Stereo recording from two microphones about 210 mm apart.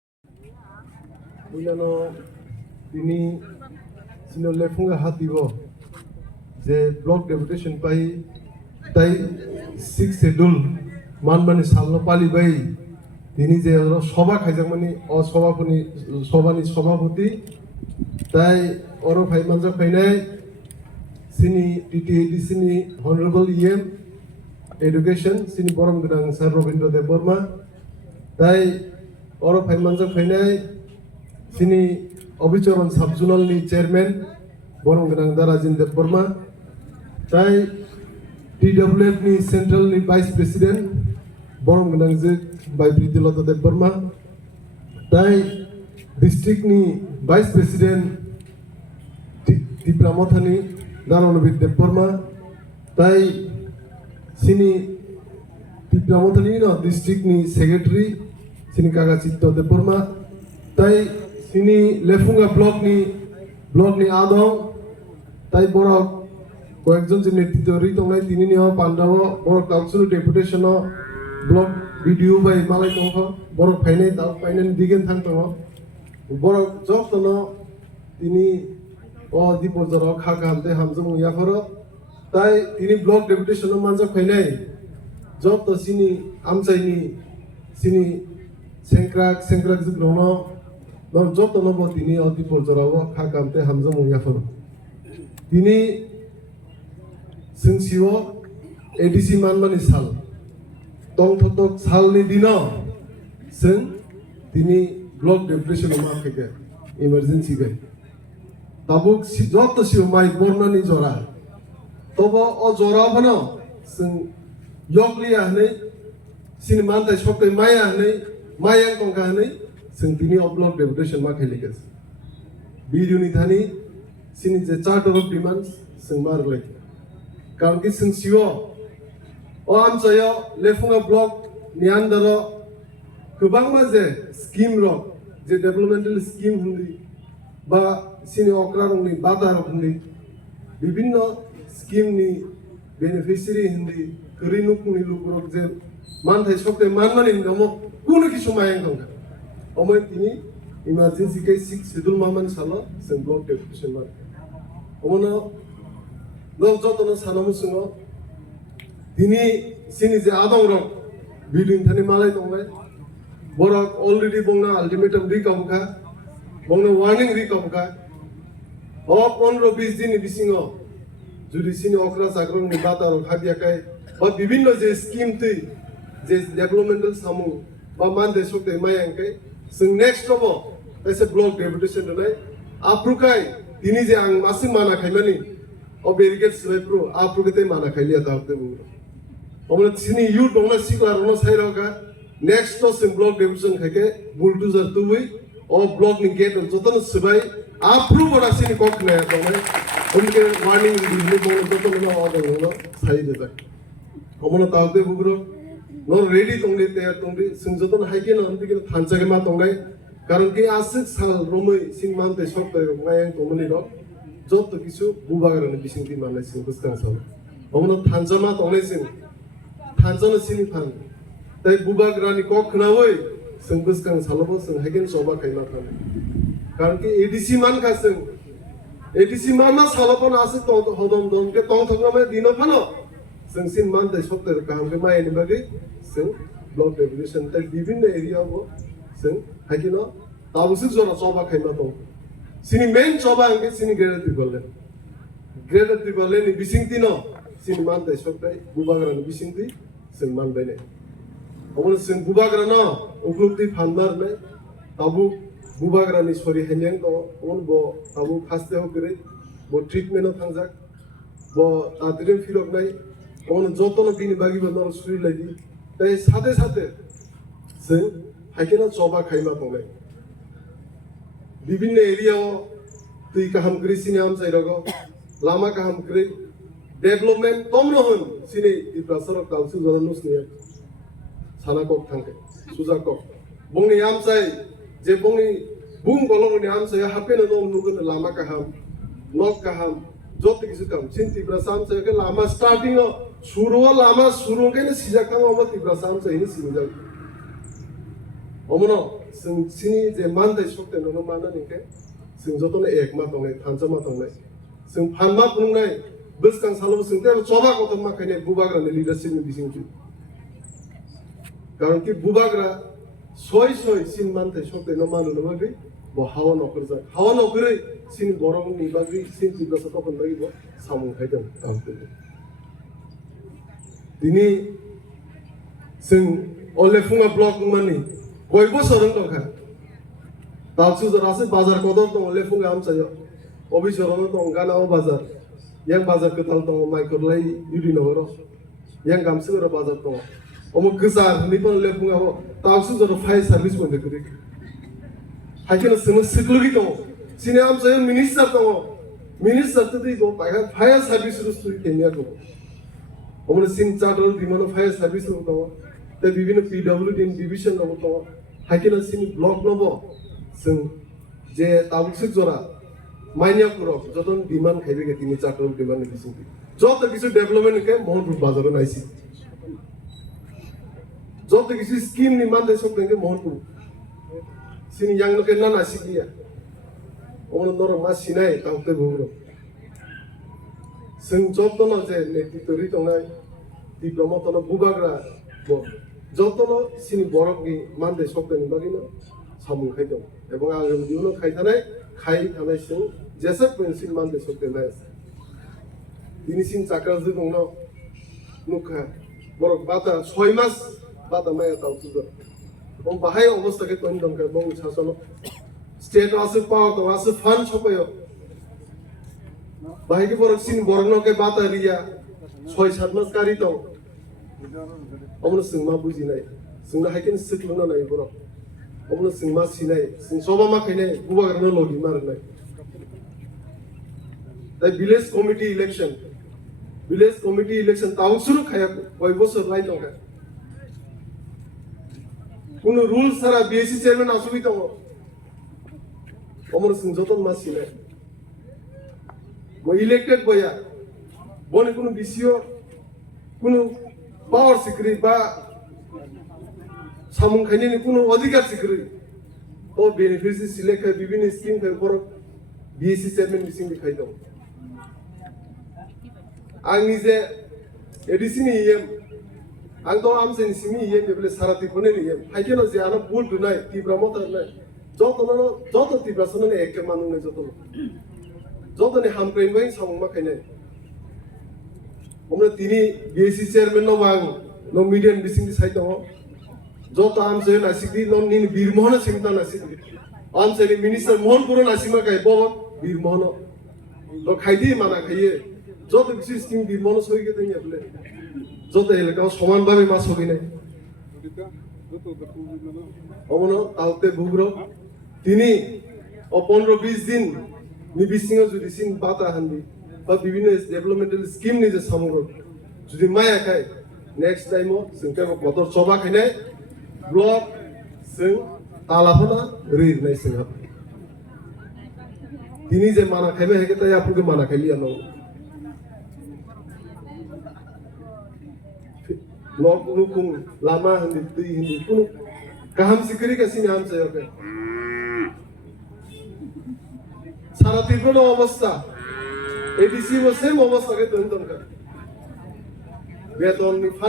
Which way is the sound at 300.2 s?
50° right (ahead or behind).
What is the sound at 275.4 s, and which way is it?
A man's voice, 50° right (ahead or behind).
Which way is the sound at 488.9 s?
50° right (ahead or behind).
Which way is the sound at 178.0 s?
45° right (ahead or behind).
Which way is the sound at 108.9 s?
50° right (ahead or behind).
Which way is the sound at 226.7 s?
50° right (ahead or behind).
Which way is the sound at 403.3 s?
50° right (ahead or behind).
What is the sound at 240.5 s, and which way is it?
A man's voice, 50° right (ahead or behind).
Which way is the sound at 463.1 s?
50° right (ahead or behind).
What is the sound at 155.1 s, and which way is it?
A man's voice, 50° right (ahead or behind).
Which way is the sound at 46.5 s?
50° right (ahead or behind).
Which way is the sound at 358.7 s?
55° right (ahead or behind).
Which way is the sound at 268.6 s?
50° right (ahead or behind).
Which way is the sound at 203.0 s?
45° right (ahead or behind).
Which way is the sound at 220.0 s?
50° right (ahead or behind).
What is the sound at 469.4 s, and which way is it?
A man's voice, 50° right (ahead or behind).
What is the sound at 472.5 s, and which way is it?
A man's voice, 50° right (ahead or behind).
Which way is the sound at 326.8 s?
50° right (ahead or behind).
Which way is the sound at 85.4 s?
50° right (ahead or behind).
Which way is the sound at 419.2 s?
50° right (ahead or behind).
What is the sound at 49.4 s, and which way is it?
A man's voice, 50° right (ahead or behind).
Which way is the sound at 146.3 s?
50° right (ahead or behind).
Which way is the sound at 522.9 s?
50° right (ahead or behind).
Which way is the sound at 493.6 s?
50° right (ahead or behind).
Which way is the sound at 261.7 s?
50° right (ahead or behind).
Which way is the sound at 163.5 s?
50° right (ahead or behind).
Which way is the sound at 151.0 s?
50° right (ahead or behind).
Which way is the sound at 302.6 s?
50° right (ahead or behind).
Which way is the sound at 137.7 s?
50° right (ahead or behind).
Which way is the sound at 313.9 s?
45° right (ahead or behind).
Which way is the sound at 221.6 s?
50° right (ahead or behind).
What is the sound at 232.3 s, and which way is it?
A man's voice, 50° right (ahead or behind).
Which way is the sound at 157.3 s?
50° right (ahead or behind).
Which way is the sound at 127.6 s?
50° right (ahead or behind).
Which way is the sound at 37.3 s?
50° right (ahead or behind).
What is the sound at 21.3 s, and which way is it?
A man's voice, 50° right (ahead or behind).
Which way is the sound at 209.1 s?
50° right (ahead or behind).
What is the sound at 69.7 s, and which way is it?
Speech, 50° right (ahead or behind).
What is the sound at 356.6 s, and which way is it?
A man's voice, 55° right (ahead or behind).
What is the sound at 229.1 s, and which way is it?
A man's voice, 50° right (ahead or behind).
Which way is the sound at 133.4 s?
50° right (ahead or behind).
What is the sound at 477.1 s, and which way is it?
A man's voice, 50° right (ahead or behind).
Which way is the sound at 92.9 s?
50° right (ahead or behind).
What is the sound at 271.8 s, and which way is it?
A man's voice, 50° right (ahead or behind).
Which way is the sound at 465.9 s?
50° right (ahead or behind).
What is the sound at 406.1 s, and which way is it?
A man's voice, 50° right (ahead or behind).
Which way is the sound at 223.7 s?
50° right (ahead or behind).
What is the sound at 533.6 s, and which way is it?
A man's voice, 50° right (ahead or behind).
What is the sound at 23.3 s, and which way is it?
A man's voice, 50° right (ahead or behind).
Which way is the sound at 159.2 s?
50° right (ahead or behind).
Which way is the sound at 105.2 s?
50° right (ahead or behind).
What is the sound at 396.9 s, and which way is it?
A man's voice, 50° right (ahead or behind).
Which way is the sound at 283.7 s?
50° right (ahead or behind).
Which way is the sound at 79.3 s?
50° right (ahead or behind).